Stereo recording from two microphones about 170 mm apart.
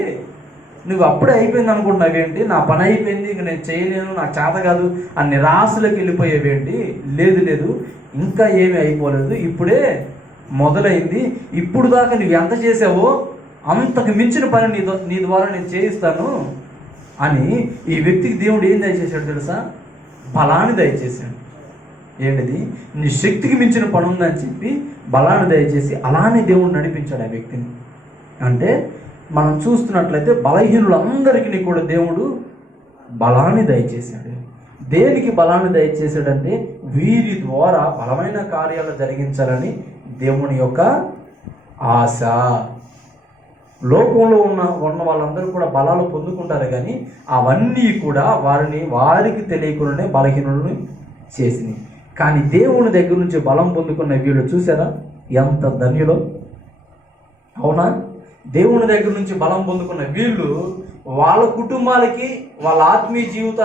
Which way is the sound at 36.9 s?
15° right (ahead or behind).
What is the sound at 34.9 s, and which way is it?
A man's voice, 15° right (ahead or behind).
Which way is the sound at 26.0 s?
15° right (ahead or behind).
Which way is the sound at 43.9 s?
15° right (ahead or behind).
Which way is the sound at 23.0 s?
15° right (ahead or behind).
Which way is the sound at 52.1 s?
15° right (ahead or behind).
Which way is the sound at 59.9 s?
15° right (ahead or behind).